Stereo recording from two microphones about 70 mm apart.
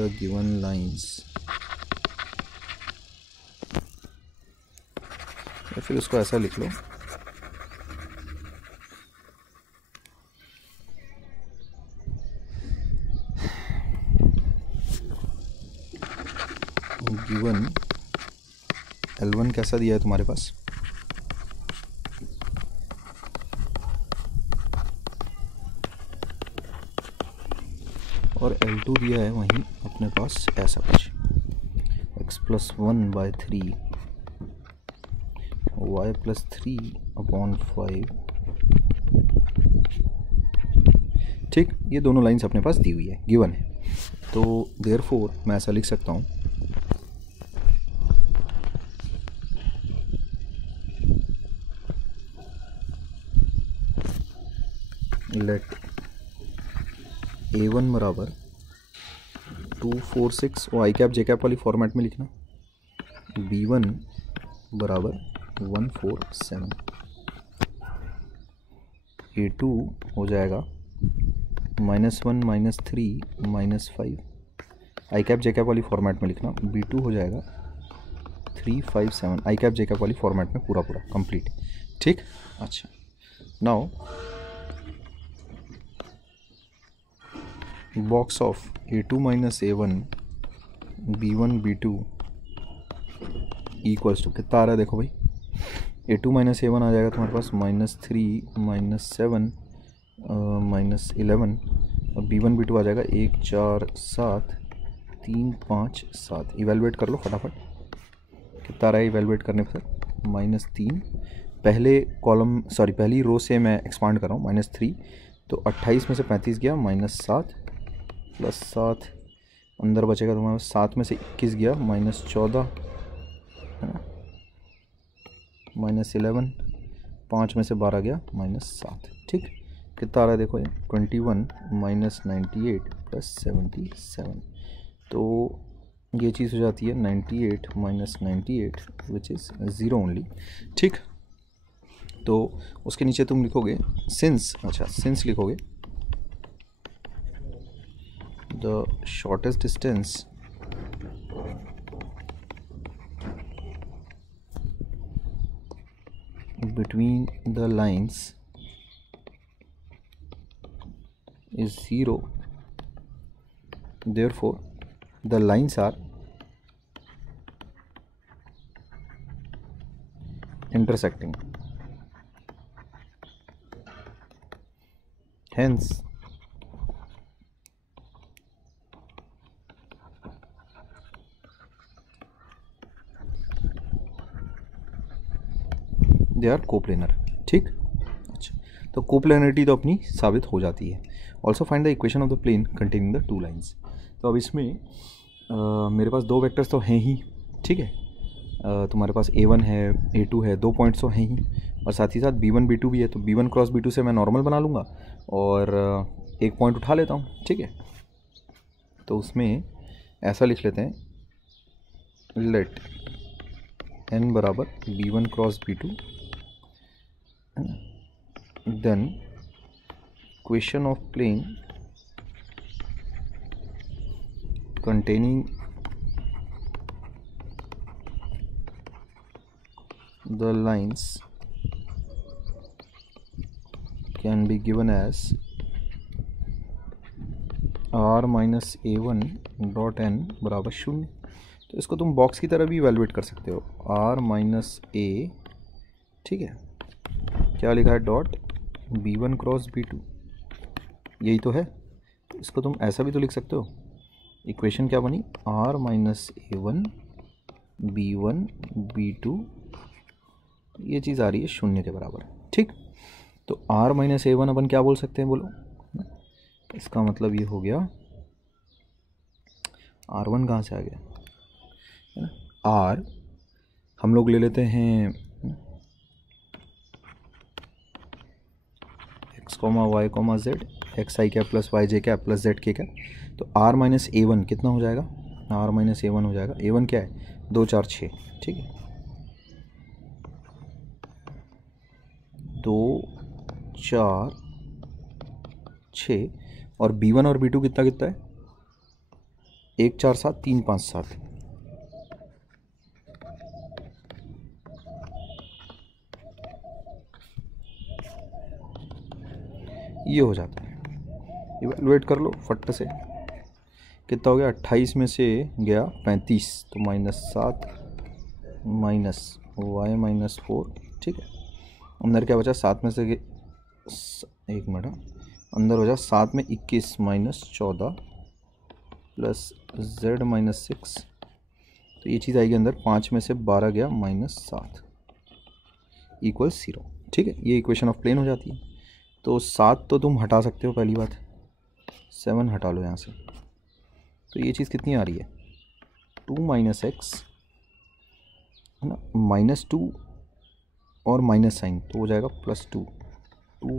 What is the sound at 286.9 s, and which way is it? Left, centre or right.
Speech, centre.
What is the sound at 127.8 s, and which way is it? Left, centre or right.
Speech, right.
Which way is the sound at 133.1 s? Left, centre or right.
Centre.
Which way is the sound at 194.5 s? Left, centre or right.
Right.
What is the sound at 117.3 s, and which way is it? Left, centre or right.
Speech, right.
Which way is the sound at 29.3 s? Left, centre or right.
Right.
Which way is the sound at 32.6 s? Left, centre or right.
Centre.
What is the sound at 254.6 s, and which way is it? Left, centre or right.
Speech, right.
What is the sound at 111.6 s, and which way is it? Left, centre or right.
Speech, right.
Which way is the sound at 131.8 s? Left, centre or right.
Right.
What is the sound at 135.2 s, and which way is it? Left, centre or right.
Speech, right.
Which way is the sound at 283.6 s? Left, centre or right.
Right.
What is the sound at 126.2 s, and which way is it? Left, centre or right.
Speech, right.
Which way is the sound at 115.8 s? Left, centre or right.
Centre.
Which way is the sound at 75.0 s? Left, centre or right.
Right.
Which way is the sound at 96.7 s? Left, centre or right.
Right.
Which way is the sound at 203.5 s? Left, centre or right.
Centre.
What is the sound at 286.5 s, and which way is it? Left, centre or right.
Speech, right.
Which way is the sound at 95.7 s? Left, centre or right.
Right.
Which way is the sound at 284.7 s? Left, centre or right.
Right.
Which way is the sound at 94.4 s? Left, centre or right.
Right.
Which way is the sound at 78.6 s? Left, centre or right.
Right.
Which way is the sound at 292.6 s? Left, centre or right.
Right.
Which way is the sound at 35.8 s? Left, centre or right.
Right.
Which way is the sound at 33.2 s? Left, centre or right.
Right.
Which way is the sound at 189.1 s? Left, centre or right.
Centre.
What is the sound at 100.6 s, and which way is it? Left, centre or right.
Speech, right.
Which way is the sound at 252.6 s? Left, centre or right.
Right.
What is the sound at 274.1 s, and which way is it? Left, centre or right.
Speech, centre.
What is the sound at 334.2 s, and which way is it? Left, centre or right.
Speech, centre.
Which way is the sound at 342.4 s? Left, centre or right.
Right.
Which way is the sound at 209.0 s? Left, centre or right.
Centre.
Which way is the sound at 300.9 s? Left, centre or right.
Right.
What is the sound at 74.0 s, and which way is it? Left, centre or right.
Speech, right.